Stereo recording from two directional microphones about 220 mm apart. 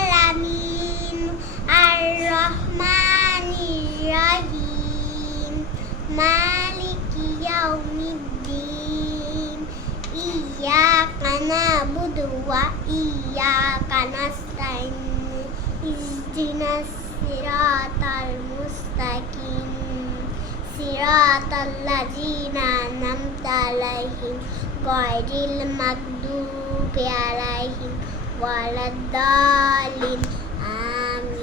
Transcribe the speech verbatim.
আলামিন আর রহমানির রহিম মালিকি ইয়াউমিদ্দিন ইয়াকা না'বুদু ওয়া ইয়াকা নাস্তাইন ইহদিনাস সিরাতাল মুস্তাকিম সিরাতাল্লাযীনা আন'আমতা আলাইহিম গায়রিল মাগদুবি আলাইহিম ওয়ালাদ-দাল্লিন।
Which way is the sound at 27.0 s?
15° right (ahead or behind).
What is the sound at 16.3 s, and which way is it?
Child singing, 15° right (ahead or behind).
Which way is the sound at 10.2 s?
15° right (ahead or behind).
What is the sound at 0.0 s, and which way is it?
Child singing, 15° right (ahead or behind).